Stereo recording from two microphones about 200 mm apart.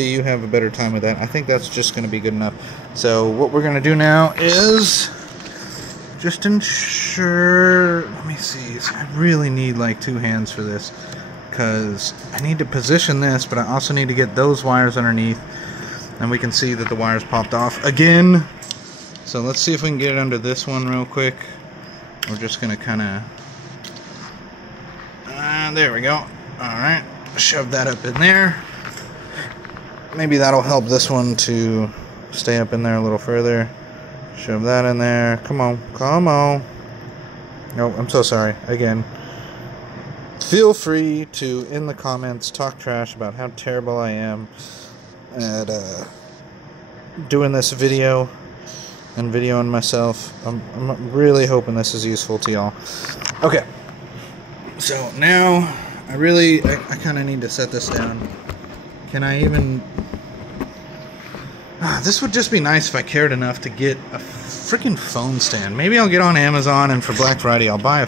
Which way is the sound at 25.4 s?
30° right (ahead or behind).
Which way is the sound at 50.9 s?
30° right (ahead or behind).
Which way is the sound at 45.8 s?
15° right (ahead or behind).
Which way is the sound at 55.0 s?
50° right (ahead or behind).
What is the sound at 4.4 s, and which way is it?
Speech, 25° right (ahead or behind).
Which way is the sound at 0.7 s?
30° right (ahead or behind).